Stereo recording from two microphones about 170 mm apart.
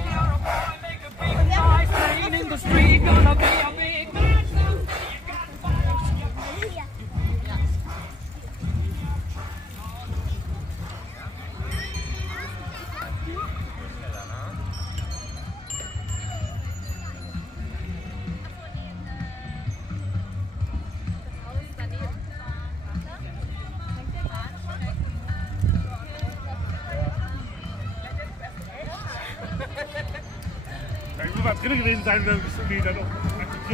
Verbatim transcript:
Drin gewesen sein, wie dann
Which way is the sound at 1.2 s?
10° right (ahead or behind).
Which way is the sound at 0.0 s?
Centre (ahead or behind).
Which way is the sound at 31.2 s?
25° right (ahead or behind).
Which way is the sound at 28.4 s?
10° left (ahead or behind).